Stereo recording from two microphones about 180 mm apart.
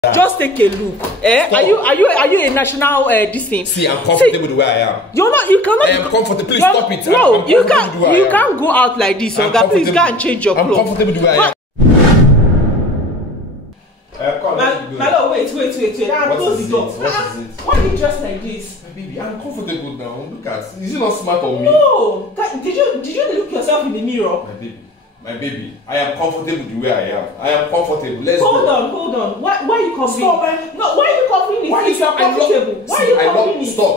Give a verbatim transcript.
Just take a look. Eh? Are you are you are you a national uh, this thing? See, I'm comfortable See, with the way I am. You're not. You cannot. I am comfortable. Please stop it. No, I'm, I'm you can't. You can't go out like this. Oga, please go and change your clothes. I'm comfortable with the way I am. Hello, wait, wait, wait, wait. I'm close the door. Why are you dressed like this? My baby, I'm comfortable now. Look at. Is it not smart on me? No. Did you did you look yourself in the mirror? My baby. My baby, I am comfortable the way I am. I am comfortable. Let's hold go. on, hold on. Why, why are you comfortable? Stop, man. No, why are you comfortable? Why is you comfortable? Why are you comfortable? Stop.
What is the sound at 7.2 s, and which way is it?
A woman's voice, 5° left (ahead or behind).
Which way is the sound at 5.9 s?
75° left (ahead or behind).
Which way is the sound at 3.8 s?
70° left (ahead or behind).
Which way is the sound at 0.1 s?
10° left (ahead or behind).